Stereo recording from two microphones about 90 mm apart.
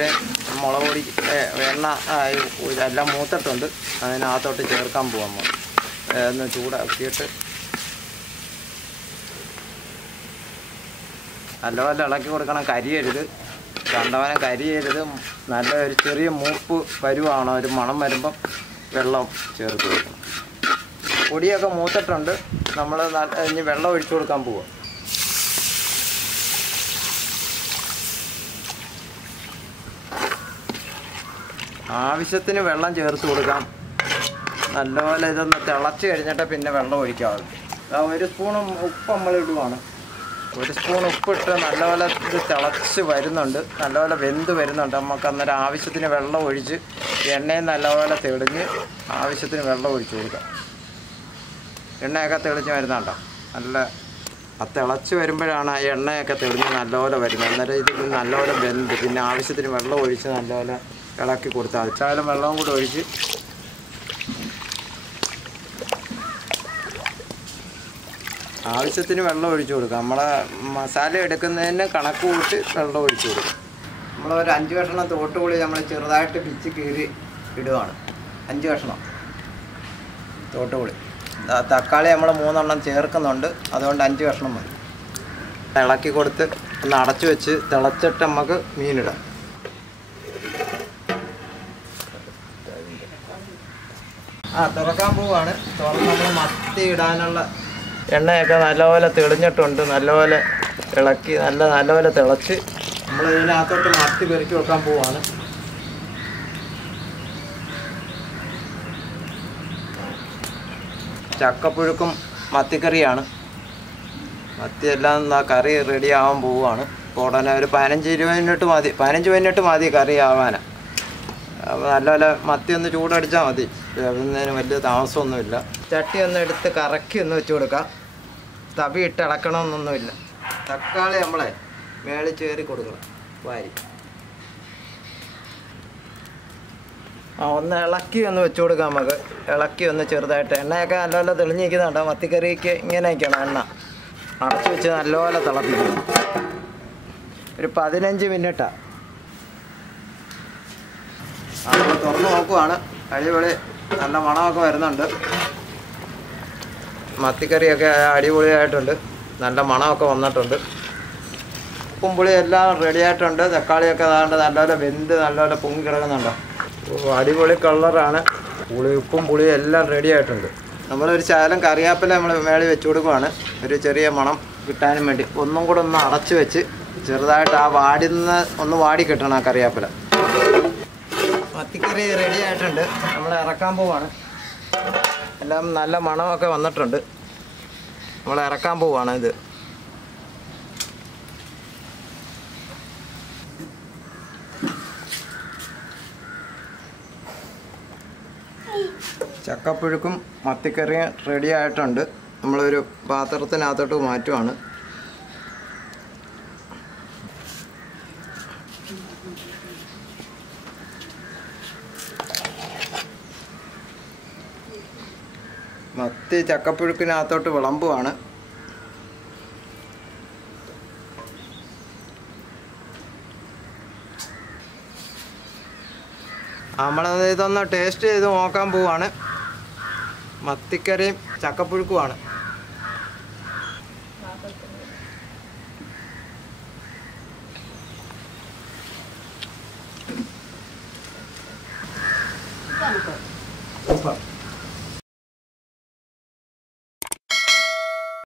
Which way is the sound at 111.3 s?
5° left (ahead or behind).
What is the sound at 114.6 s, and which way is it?
Speech, 5° left (ahead or behind).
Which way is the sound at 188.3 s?
5° right (ahead or behind).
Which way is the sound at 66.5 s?
Centre (ahead or behind).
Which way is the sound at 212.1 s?
10° right (ahead or behind).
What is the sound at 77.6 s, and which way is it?
Speech, 5° left (ahead or behind).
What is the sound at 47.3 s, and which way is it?
Speech, 10° right (ahead or behind).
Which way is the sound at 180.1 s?
15° right (ahead or behind).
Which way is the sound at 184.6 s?
45° right (ahead or behind).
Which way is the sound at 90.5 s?
Centre (ahead or behind).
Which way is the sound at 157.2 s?
10° right (ahead or behind).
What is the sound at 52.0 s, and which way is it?
Speech, 15° right (ahead or behind).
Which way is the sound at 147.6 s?
15° right (ahead or behind).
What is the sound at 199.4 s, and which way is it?
Speech, 5° right (ahead or behind).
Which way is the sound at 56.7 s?
15° right (ahead or behind).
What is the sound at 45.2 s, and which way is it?
Speech, 15° right (ahead or behind).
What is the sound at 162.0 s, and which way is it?
A man's voice, 5° right (ahead or behind).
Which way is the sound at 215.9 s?
5° left (ahead or behind).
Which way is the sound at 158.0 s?
5° right (ahead or behind).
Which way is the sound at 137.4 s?
30° right (ahead or behind).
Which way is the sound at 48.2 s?
10° right (ahead or behind).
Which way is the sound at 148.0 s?
35° right (ahead or behind).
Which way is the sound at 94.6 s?
5° right (ahead or behind).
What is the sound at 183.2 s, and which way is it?
Speech, 20° right (ahead or behind).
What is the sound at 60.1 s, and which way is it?
Speech, 15° right (ahead or behind).